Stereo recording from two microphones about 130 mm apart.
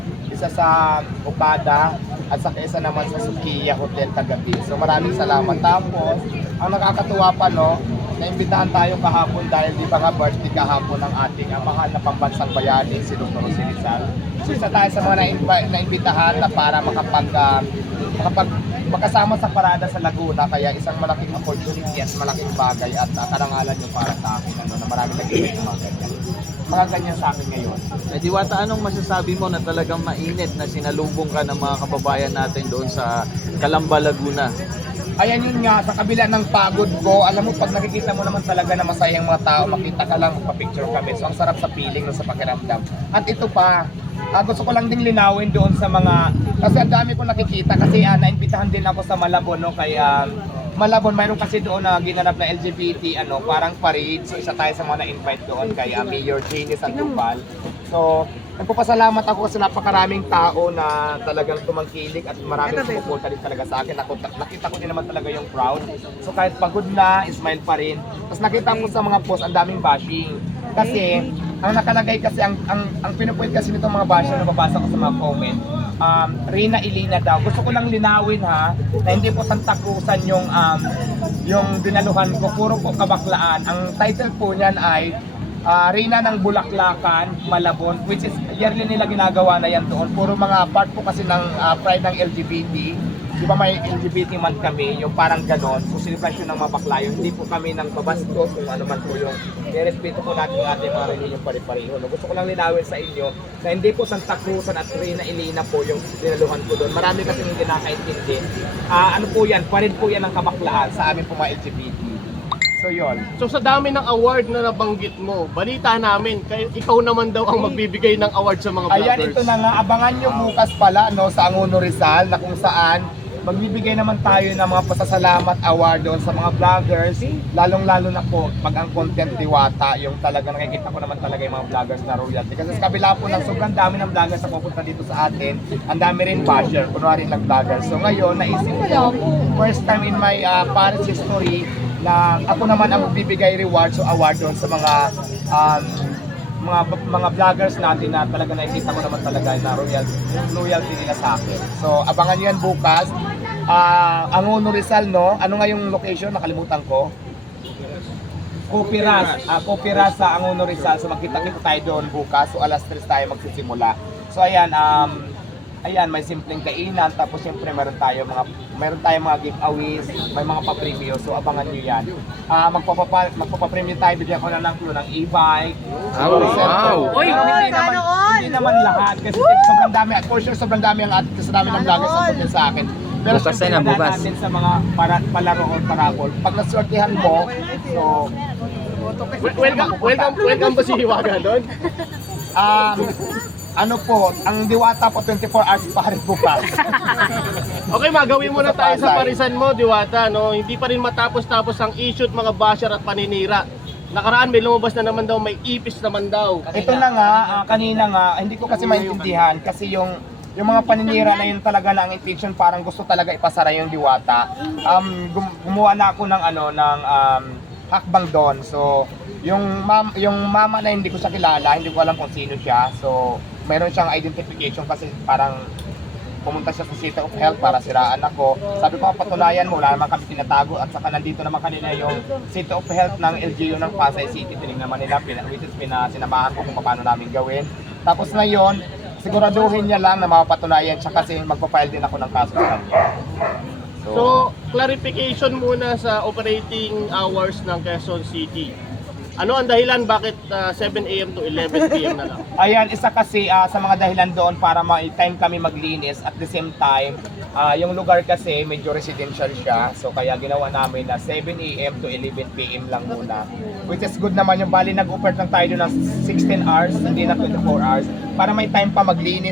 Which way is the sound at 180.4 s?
30° right (ahead or behind).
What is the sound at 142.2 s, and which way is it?
Speech, 25° right (ahead or behind).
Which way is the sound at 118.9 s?
25° right (ahead or behind).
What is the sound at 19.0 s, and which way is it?
Speech, 30° right (ahead or behind).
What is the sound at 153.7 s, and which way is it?
Speech, 25° right (ahead or behind).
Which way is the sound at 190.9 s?
5° left (ahead or behind).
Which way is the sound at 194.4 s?
20° right (ahead or behind).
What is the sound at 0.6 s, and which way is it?
Speech, 30° right (ahead or behind).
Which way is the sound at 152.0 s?
25° right (ahead or behind).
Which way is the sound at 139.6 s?
25° right (ahead or behind).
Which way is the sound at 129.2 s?
25° right (ahead or behind).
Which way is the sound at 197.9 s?
5° left (ahead or behind).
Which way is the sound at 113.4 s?
10° left (ahead or behind).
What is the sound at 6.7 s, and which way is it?
Speech, 30° right (ahead or behind).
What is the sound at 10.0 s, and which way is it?
Speech, 30° right (ahead or behind).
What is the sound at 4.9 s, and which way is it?
Speech, 30° right (ahead or behind).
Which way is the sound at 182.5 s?
25° right (ahead or behind).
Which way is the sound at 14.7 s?
40° right (ahead or behind).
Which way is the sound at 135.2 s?
25° right (ahead or behind).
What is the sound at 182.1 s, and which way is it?
Speech, 5° right (ahead or behind).